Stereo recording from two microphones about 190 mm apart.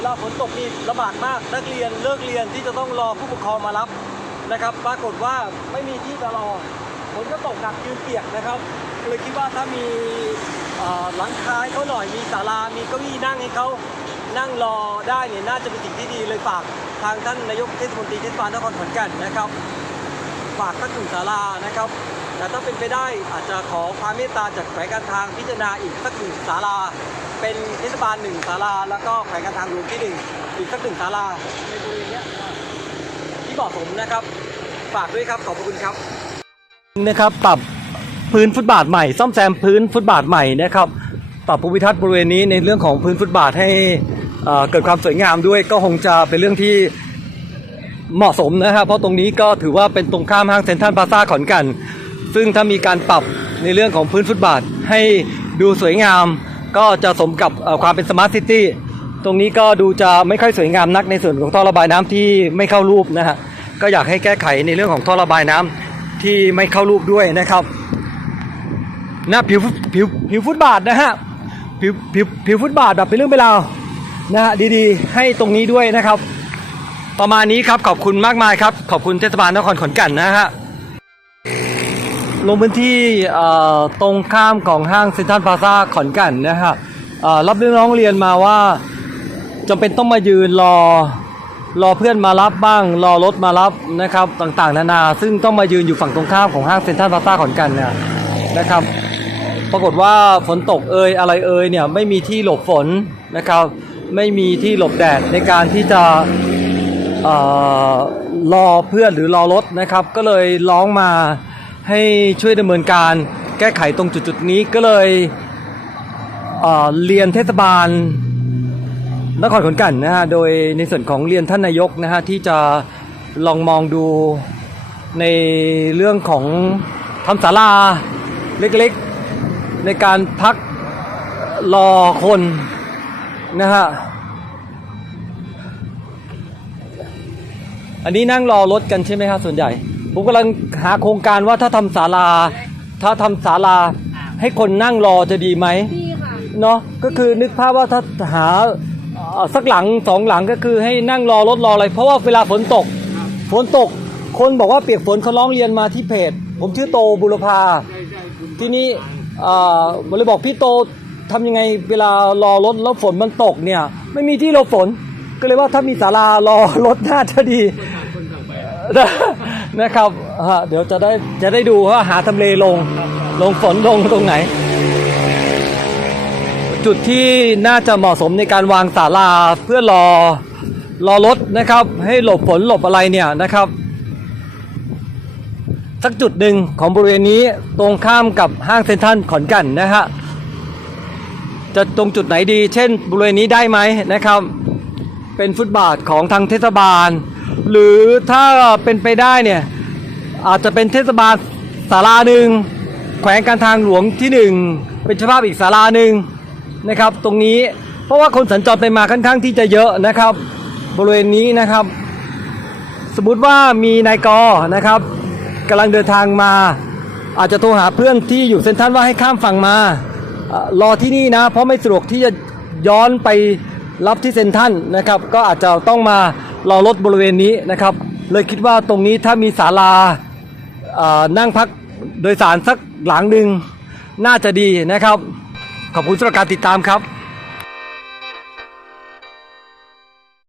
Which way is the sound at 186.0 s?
10° right (ahead or behind).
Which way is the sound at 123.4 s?
5° right (ahead or behind).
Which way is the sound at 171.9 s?
10° right (ahead or behind).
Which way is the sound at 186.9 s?
20° left (ahead or behind).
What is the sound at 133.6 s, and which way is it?
Speech, 10° left (ahead or behind).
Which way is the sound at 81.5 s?
55° left (ahead or behind).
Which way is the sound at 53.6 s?
5° left (ahead or behind).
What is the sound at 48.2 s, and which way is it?
A man's voice, 10° left (ahead or behind).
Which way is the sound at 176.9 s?
5° right (ahead or behind).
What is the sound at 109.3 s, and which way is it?
A man's voice, 10° left (ahead or behind).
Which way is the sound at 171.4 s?
10° left (ahead or behind).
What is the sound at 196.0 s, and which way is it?
A man's voice, 5° left (ahead or behind).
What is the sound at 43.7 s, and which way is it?
Speech, 15° left (ahead or behind).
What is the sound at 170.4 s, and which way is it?
Speech, 20° left (ahead or behind).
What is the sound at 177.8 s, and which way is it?
A man's voice, 10° left (ahead or behind).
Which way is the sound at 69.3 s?
5° right (ahead or behind).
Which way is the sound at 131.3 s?
5° left (ahead or behind).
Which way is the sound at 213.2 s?
Centre (ahead or behind).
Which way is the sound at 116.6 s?
10° left (ahead or behind).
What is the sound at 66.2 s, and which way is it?
Speech, 10° right (ahead or behind).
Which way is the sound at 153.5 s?
15° left (ahead or behind).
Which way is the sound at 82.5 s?
5° right (ahead or behind).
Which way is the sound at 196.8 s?
Centre (ahead or behind).